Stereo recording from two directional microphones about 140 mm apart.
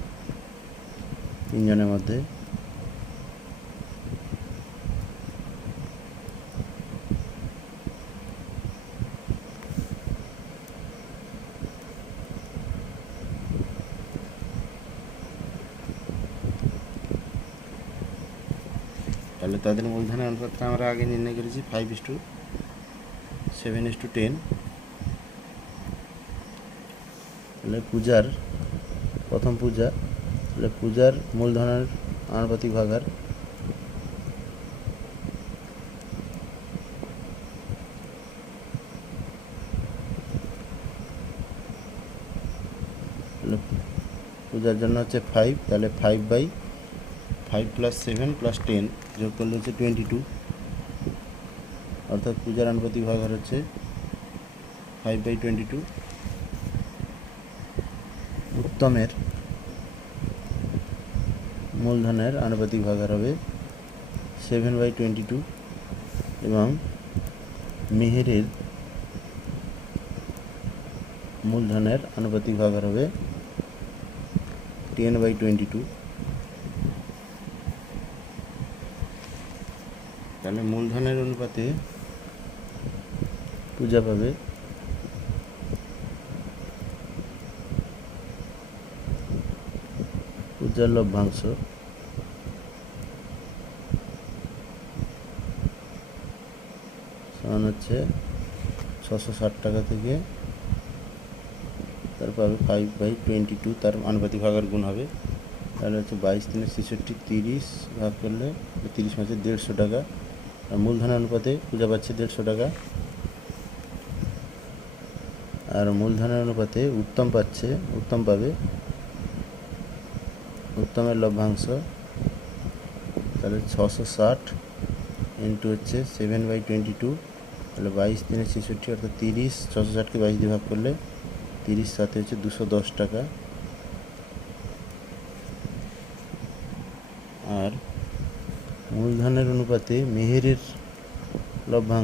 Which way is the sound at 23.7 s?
5° left (ahead or behind).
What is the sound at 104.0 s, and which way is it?
Speech, 20° left (ahead or behind).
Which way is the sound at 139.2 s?
25° left (ahead or behind).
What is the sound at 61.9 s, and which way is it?
Speech, 30° left (ahead or behind).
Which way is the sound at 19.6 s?
10° left (ahead or behind).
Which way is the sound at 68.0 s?
45° left (ahead or behind).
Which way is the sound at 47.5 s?
15° left (ahead or behind).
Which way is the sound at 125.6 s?
25° left (ahead or behind).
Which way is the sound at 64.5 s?
25° left (ahead or behind).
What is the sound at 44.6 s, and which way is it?
Speech, 25° left (ahead or behind).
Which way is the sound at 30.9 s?
25° left (ahead or behind).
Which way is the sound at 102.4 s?
30° left (ahead or behind).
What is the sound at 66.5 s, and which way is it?
Speech, 25° left (ahead or behind).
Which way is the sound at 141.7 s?
30° left (ahead or behind).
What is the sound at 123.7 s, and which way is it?
Speech, 25° left (ahead or behind).